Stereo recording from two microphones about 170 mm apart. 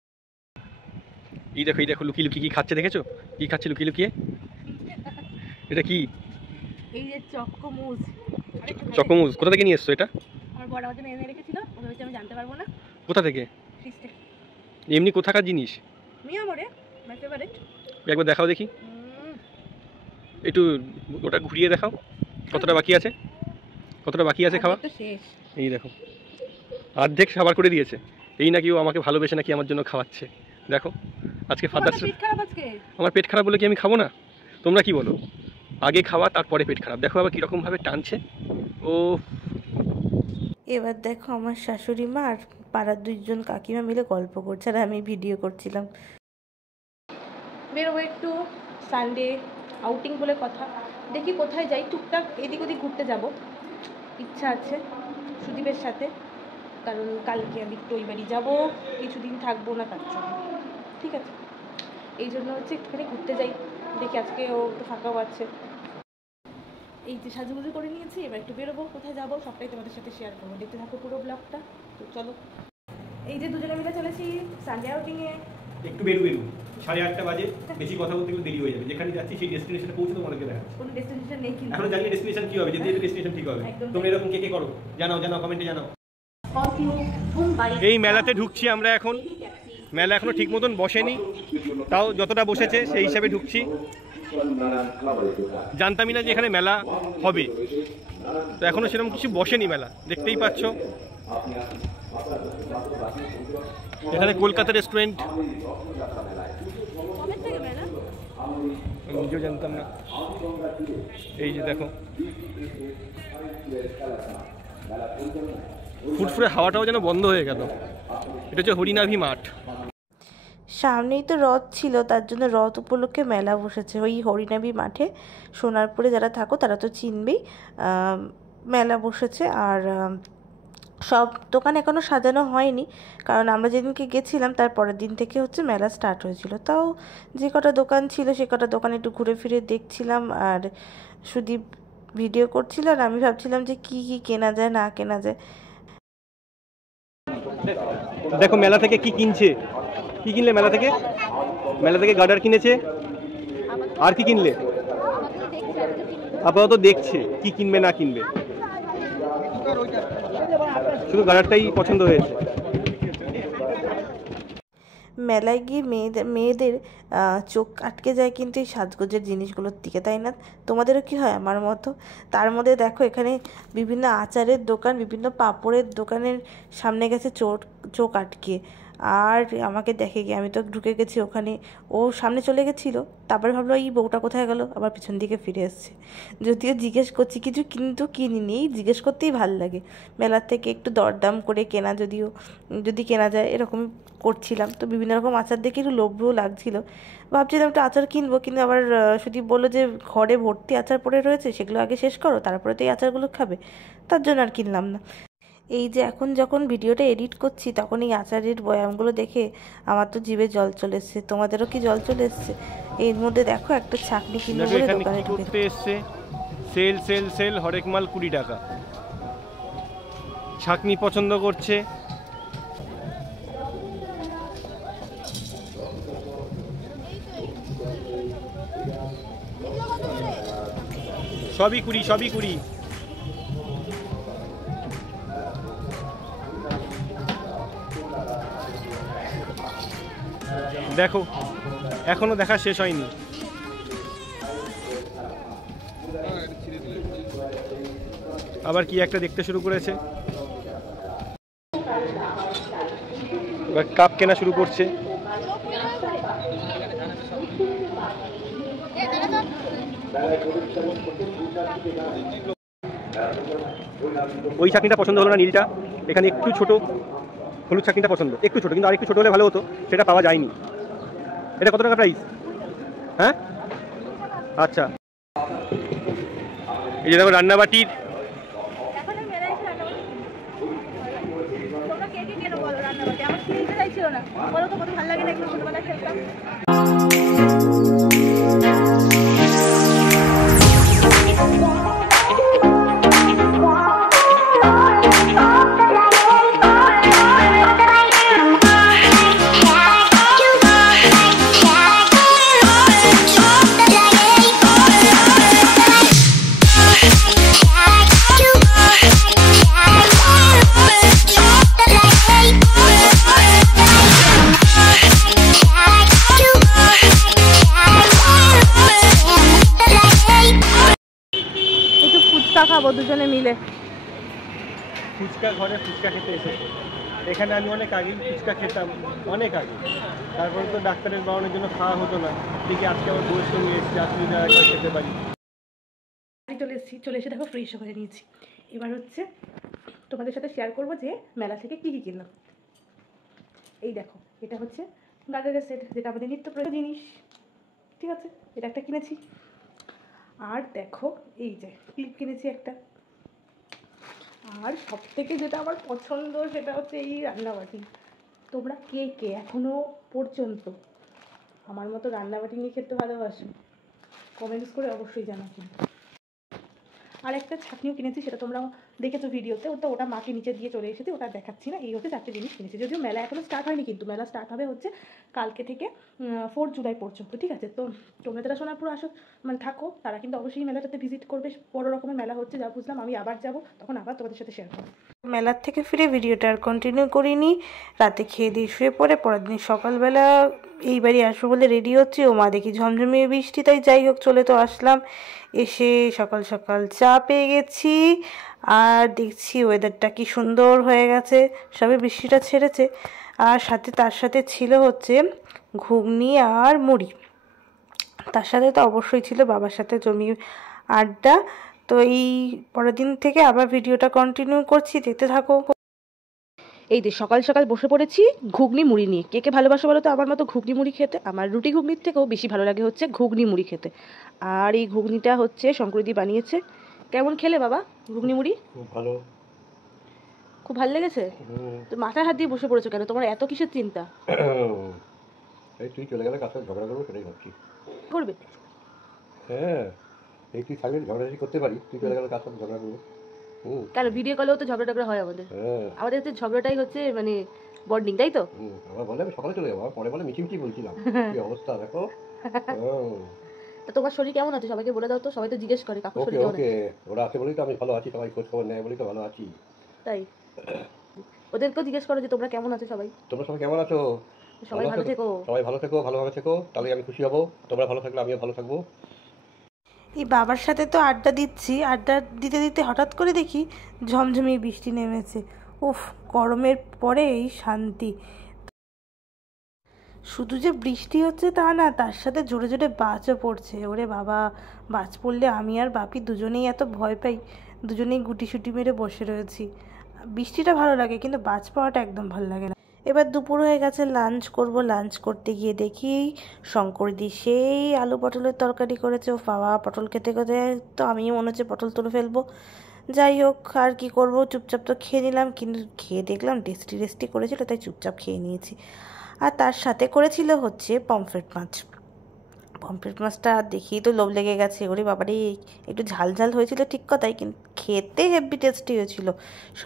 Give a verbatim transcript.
এই দেখো এই দেখো লুকিয়ে লুকিয়ে কি খাচ্ছে দেখেছো? কি খাচ্ছে লুকিয়ে লুকিয়ে? এটা কি? এই যে চক্কমুজ। চক্কমুজ কোথা থেকে নিয়ে এসছো এটা? আমার বড় বাবা এনে রেখেছিল, ওটা হচ্ছে আমি জানতে পারবো না কোথা থেকে। এমনি কোথাকার জিনিস? মিয়ামরে, মাই ফেভারিট। একবার দেখাও দেখি, একটু ওটা ঘুরিয়ে দেখাও। কতটা বাকি আছে? কতটা বাকি আছে খাওয়া? এই দেখো অর্ধেক খাবার করে দিয়েছে। এই নাকি ও আমাকে ভালোবেসে নাকি আমার জন্য খাওয়াচ্ছে। দেখো আজকে ফাদার্স ডে। আমার পেট খারাপ বলে কি আমি খাবো না? তোমরা কি বলো? আগে খাওয়া তারপরে পেট খারাপ। দেখো আবার কীরকম ভাবে টানছে ও। এবার দেখো আমার শাশুড়ি মা আর পাড়ার দুইজন কাকিমা মিলে গল্প করছে আর আমি ভিডিও করছিলাম। বেরোবো একটু, সানডে আউটিং বলে কথা, দেখি কোথায় যাই। টুকটাক এদিক ওদিক ঘুরতে যাব ইচ্ছা আছে সুদীপের সাথে, কারণ কালকে আমি একটু ওই বাড়ি যাবো, কিছুদিন থাকবো না তার জন্য। ঠিক আছে, এই জন্য হচ্ছে একটুখানি ঘুরতে যাই, দেখি আজকে ও একটু ফাঁকাও আছে। এই যে সাজুগুজু করে নিয়েছি, এবার একটু বেরোবো, কোথায় যাবো সবটাই তোমাদের সাথে শেয়ার করবো। দেখতে থাকো পুরো ব্লগটা। তো চলো, এই যে দুজনে মিলে চলেছি সানডে আউটিংয়ে। একটু বেরু বেরু সাড়ে আটটা বাজে, বেশি কথা বলতে গেলে দেরি হয়ে যাবে। যেখানে যাচ্ছি সেই ডেস্টিনেশনে পৌঁছে তোমাদেরকে দেখাচ্ছি। কোনো ডেস্টিনেশন নেই কিন্তু এখন জানি ডেস্টিনেশন কি হবে, যদি এই ডেস্টিনেশন ঠিক হবে। তোমরা এরকম কে কে করো জানাও, জানাও কমেন্টে জানাও। এই মেলাতে ঢুকছি আমরা এখন। মেলা এখনো ঠিক মতন বসেনি, তাও যতটা বসেছে সেই হিসাবে ঢুকছি। জানতামই না যে এখানে মেলা হবে, তো এখনো সেরকম কিছু বসেনি মেলা, দেখতেই পাচ্ছ। এখানে কলকাতা রেস্টুরেন্ট, নিজেও জানতাম না। এই যে দেখো ফুটফুটে হাওয়াটাও যেন বন্ধ হয়ে গেল। এটা হচ্ছে হরিনাভি মাঠ। সামনেই তো রথ ছিল, তার জন্য রথ উপলক্ষে মেলা বসেছে ওই হরিনাভি মাঠে। সোনারপুরে যারা থাকো তারা তো চিনবেই, মেলা বসেছে। আর সব দোকান এখনও সাজানো হয়নি, কারণ আমরা যেদিনকে গেছিলাম তার পরের দিন থেকে হচ্ছে মেলা স্টার্ট হয়েছিল। তাও যে কটা দোকান ছিল সে কটা দোকানে একটু ঘুরে ফিরে দেখছিলাম, আর সুদীপ ভিডিও করছিল আর আমি ভাবছিলাম যে কি কি কেনা যায় না কেনা যায়। দেখো মেলা থেকে কি কিনছে। কি কিনলে মেলা থেকে? মেলা থেকে গার্ডার কিনেছে। আর কি কিনলে? আপাতত দেখছে কি কিনবে না কিনবে, শুধু গার্ডারটাই পছন্দ হয়েছে। মেলায় গিয়ে মেয়েদের মেয়েদের চোখ আটকে যায় কিন্তু এই সাজগোজের জিনিসগুলোর দিকে, তাই না? তোমাদেরও কি হয় আমার মতো? তার মধ্যে দেখো এখানে বিভিন্ন আচারের দোকান, বিভিন্ন পাঁপড়ের দোকানের সামনে গেছে চোখ চোখ আটকে। আর আমাকে দেখে গিয়ে আমি তো ঢুকে গেছি ওখানে, ও সামনে চলে গেছিলো, তারপরে ভাবলো এই বউটা কোথায় গেল, আবার পিছন দিকে ফিরে এসছে। যদিও জিজ্ঞেস করছি কিছু কিন্তু কিনিনি, জিজ্ঞেস করতেই ভাল লাগে। মেলার থেকে একটু দরদাম করে কেনা, যদিও যদি কেনা যায় এরকম করছিলাম। তো বিভিন্ন রকম আচার দেখে একটু লোভও লাগছিল, ভাবছিলাম একটু আচার কিনবো, কিন্তু আবার সুদীপ বললো যে ঘরে ভর্তি আচার পড়ে রয়েছে, সেগুলো আগে শেষ করো তারপরে তো এই আচারগুলো খাবে, তার জন্য আর কিনলাম না। এই যে এখন যখন ভিডিওটা এডিট করছি তখন এই আচারের বয়ামগুলো দেখে আমার তো জিভে জল চলে এসছে। তোমাদেরও কি জল চলে এসছে? এর মধ্যে দেখো একটা ছাকনি কিনবো বলে দোকানে ঢুকে এসছে। সেল সেল সেল হরেক মাল কুড়ি টাকা। ছাকনি পছন্দ করছে। সবই কুড়ি, সবই কুড়ি। দেখো এখনো দেখা শেষ হয়নি। আবার কি একটা দেখতে শুরু করেছে, এবার কাপ কেনা শুরু করছে। ওই চাকনিটা পছন্দ হলো না, নীলটা। এখানে একটু ছোট হলুদ চাকনিটা পছন্দ, একটু ছোট, কিন্তু আর একটু ছোট হলে ভালো হতো, সেটা পাওয়া যায়নি। এটা কত টাকা প্রাইস? হ্যাঁ আচ্ছা, এই যে দেখো রান্নাবাটির খাবো দুজনে মিলে। ফুচকা ঘরে ফুচকা খেতে এসেছে। এখানে আমি অনেক আগে ফুচকা খেতাম, অনেক আগে, তারপরে তো ডাক্তারের বাড়ানোর জন্য খাওয়া হতো না, ঠিক আজকে আমার বউয়ের সঙ্গে এসেছি, অসুবিধা একবার খেতে পারি। চলে এসেছি, চলে এসে দেখো ফ্রেশ হয়ে নিয়েছি। এবার হচ্ছে তোমাদের সাথে শেয়ার করবো যে মেলা থেকে কী কী কিনলাম। এই দেখো, এটা হচ্ছে গার্ডারের সেট, যেটা আমাদের নিত্য প্রয়োজন জিনিস, ঠিক আছে, এটা একটা কিনেছি। আর দেখো এই যে ক্লিপ কিনেছি একটা। আর সব থেকে যেটা আমার পছন্দ সেটা হচ্ছে এই রান্নাবাটি। তোমরা কে কে এখনও পর্যন্ত আমার মতো রান্নাবাটি নিয়ে খেতে ভালোবাসো? কমেন্টস করে অবশ্যই জানাবেন। আর একটা ছাঁকনিও কিনেছি, সেটা তোমরা দেখেছো ভিডিওতে, ওটা ওটা মাকে নিচে দিয়ে চলে এসেছি, ওটা দেখাচ্ছি না। এই হচ্ছে চারটে জিনিস কিনেছি, যদিও মেলা এখনও স্টার্ট হয়নি, কিন্তু মেলা স্টার্ট হবে হচ্ছে কালকে থেকে ফোর্থ জুলাই পর্যন্ত, ঠিক আছে। তো তোমরা যারা সোনারপুর আসো মানে থাকো, তারা কিন্তু অবশ্যই মেলাটাতে ভিজিট করবে। বড় রকমের মেলা হচ্ছে, যা বুঝলাম। আমি আবার যাব, তখন আবার তোমাদের সাথে শেয়ার করবো। মেলার থেকে ফিরে ভিডিওটা আর কন্টিনিউ করিনি, রাতে খেয়ে দিয়ে শুয়ে পড়ে পরের দিন সকালবেলা এই বাড়ি আসবো বলে রেডি হচ্ছি। ও মা দেখি ঝমঝমিয়ে বৃষ্টি, তাই যাই হোক চলে তো আসলাম। এসে সকাল সকাল চা পেয়ে গেছি, আর দেখছি ওয়েদারটা কি সুন্দর হয়ে গেছে, সবে বৃষ্টিটা ছেড়েছে। আর সাথে তার সাথে ছিল হচ্ছে ঘুগনি আর মুড়ি, তার সাথে তো অবশ্যই ছিল বাবার সাথে জমি আড্ডা। তো এই পরের দিন থেকে আবার ভিডিওটা কন্টিনিউ করছি, দেখতে থাকো। এই যে সকাল সকাল বসে পড়েছি ঘুগনি মুড়ি নিয়ে। কে কে ভালোবাসো বলো তো আমার মতো ঘুগনি মুড়ি খেতে? আমার রুটি ঘুগনির থেকেও বেশি ভালো লাগে হচ্ছে ঘুগনি মুড়ি খেতে। আর এই ঘুগনিটা হচ্ছে শঙ্করদি বানিয়েছে। কেমন খেলে বাবা ঘুগনি মুড়ি? খুব ভালো, খুব ভালো লেগেছে। তো মাথায় হাত দিয়ে বসে পড়েছো কেন? তোমার এত কিসের চিন্তা? এই তুই চলে গেলে কার সাথে ঝগড়া করবো সেটাই ভাবছি। করবে? হ্যাঁ, এই তুই থাকলে ঝগড়াঝাটি করতে পারি, তুই চলে গেলে কার সাথে ঝগড়া করবো? কেন ভিডিও কলেও তো ঝগড়া টগড়া হয় আমাদের। আমাদের হচ্ছে ঝগড়াটাই হচ্ছে মানে বন্ডিং, তাই তো? আমার বলে আমি সকালে চলে যাবো, পরে বলে মিছিমিছি বলছিলাম। কি অবস্থা দেখো। তো তোমার শরীর কেমন আছে সবাইকে বলে দাও তো, সবাই তো জিজ্ঞেস করে কাকুর শরীর কেমন আছে। ওকে, ওরা আছে বলেই তো আমি ভালো আছি, সবাই খোঁজ খবর নেয় বলেই তো ভালো আছি। তাই ওদেরকেও জিজ্ঞেস করো যে তোমরা কেমন আছো সবাই। তোমরা সবাই কেমন আছো? সবাই ভালো থেকো, সবাই ভালো থেকো, ভালোভাবে থেকো, তাহলে আমি খুশি হব। তোমরা ভালো থাকলে আমিও ভালো থাকবো। এই বাবার সাথে তো আড্ডা দিচ্ছি, আড্ডা দিতে দিতে হঠাৎ করে দেখি ঝমঝমি বৃষ্টি নেমেছে। উফ, গরমের পরে এই শান্তি। শুধু যে বৃষ্টি হচ্ছে তা না, তার সাথে জোরে জোরে বাজও পড়ছে। ওরে বাবা, বাজ পড়লে আমি আর বাপি দুজনেই এত ভয় পাই, দুজনেই গুটি সুটি মেরে বসে রয়েছি। বৃষ্টিটা ভালো লাগে, কিন্তু বাজ পাওয়াটা একদম ভালো লাগে না। এবার দুপুর হয়ে গেছে, লাঞ্চ করব। লাঞ্চ করতে গিয়ে দেখি শঙ্করদি সেই আলু পটলের তরকারি করেছে। ও বাবা, পটল খেতে খেতে তো আমিও মনে হচ্ছে পটল তুলে ফেলবো। যাই হোক, আর কি করব, চুপচাপ তো খেয়ে নিলাম। কিন্তু খেয়ে দেখলাম টেস্টি টেস্টি করেছিল, তাই চুপচাপ খেয়ে নিয়েছি। আর তার সাথে করেছিল হচ্ছে পমফ্রেট মাছ। পমফ্রেট মাছটা দেখেই তো লোভ লেগে গেছে। ওরে বাবারে, একটু ঝাল ঝাল হয়েছিল ঠিক কথাই, কিন্তু খেতে হেভি টেস্টি হয়েছিল।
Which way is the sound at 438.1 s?
5° left (ahead or behind).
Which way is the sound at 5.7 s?
5° left (ahead or behind).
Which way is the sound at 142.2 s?
10° right (ahead or behind).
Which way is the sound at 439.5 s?
15° left (ahead or behind).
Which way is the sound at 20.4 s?
Centre (ahead or behind).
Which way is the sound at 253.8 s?
5° left (ahead or behind).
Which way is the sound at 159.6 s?
90° left.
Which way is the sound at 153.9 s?
20° left (ahead or behind).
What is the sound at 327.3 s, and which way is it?
Speech, 20° left (ahead or behind).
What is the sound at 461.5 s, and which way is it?
A man's voice, 15° left (ahead or behind).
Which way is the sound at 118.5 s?
10° left (ahead or behind).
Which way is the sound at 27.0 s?
5° left (ahead or behind).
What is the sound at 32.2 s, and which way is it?
Speech, 20° left (ahead or behind).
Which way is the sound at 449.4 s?
15° left (ahead or behind).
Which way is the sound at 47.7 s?
15° left (ahead or behind).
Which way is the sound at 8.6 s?
5° left (ahead or behind).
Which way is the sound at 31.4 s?
5° left (ahead or behind).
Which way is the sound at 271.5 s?
15° left (ahead or behind).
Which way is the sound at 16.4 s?
Centre (ahead or behind).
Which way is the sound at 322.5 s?
10° left (ahead or behind).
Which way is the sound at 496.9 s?
10° right (ahead or behind).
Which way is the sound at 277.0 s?
10° left (ahead or behind).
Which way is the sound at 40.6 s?
20° right (ahead or behind).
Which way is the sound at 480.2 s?
5° right (ahead or behind).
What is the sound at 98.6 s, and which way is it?
Speech, 10° left (ahead or behind).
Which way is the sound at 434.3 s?
15° left (ahead or behind).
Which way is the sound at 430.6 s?
5° left (ahead or behind).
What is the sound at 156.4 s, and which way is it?
Speech, 15° left (ahead or behind).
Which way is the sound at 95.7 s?
10° left (ahead or behind).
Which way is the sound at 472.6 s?
Centre (ahead or behind).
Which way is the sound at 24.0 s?
Centre (ahead or behind).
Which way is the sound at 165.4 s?
15° right (ahead or behind).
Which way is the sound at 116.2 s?
15° left (ahead or behind).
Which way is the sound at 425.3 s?
Centre (ahead or behind).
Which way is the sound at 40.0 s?
Centre (ahead or behind).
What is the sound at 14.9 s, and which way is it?
Speech, centre (ahead or behind).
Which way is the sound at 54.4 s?
15° left (ahead or behind).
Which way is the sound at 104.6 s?
5° left (ahead or behind).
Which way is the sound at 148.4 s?
10° left (ahead or behind).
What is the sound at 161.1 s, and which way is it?
Speech, 15° left (ahead or behind).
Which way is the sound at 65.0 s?
20° left (ahead or behind).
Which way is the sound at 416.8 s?
5° left (ahead or behind).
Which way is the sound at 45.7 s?
25° right (ahead or behind).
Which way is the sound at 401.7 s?
5° right (ahead or behind).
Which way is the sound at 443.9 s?
10° left (ahead or behind).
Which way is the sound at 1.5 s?
Centre (ahead or behind).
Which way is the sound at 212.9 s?
10° right (ahead or behind).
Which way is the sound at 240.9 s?
5° left (ahead or behind).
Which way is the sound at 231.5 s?
10° left (ahead or behind).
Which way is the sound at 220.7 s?
5° left (ahead or behind).